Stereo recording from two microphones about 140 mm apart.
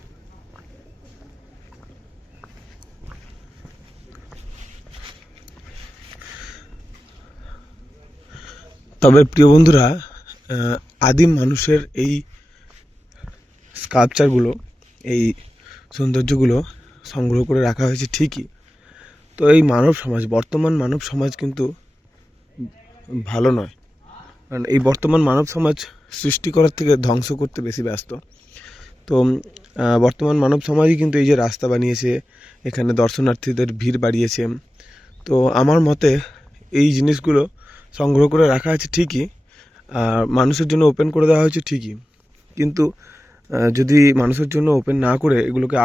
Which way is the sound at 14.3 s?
10° left (ahead or behind).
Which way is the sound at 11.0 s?
20° left (ahead or behind).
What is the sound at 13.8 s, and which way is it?
Speech, 5° right (ahead or behind).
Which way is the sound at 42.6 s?
20° right (ahead or behind).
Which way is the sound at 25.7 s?
Centre (ahead or behind).